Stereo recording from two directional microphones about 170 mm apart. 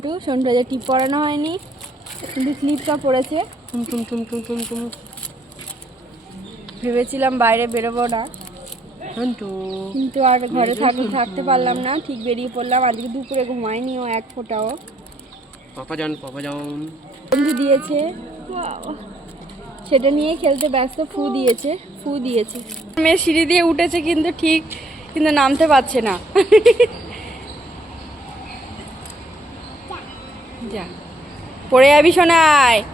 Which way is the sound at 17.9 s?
35° right (ahead or behind).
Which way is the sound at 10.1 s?
40° right (ahead or behind).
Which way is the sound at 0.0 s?
25° right (ahead or behind).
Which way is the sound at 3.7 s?
Centre (ahead or behind).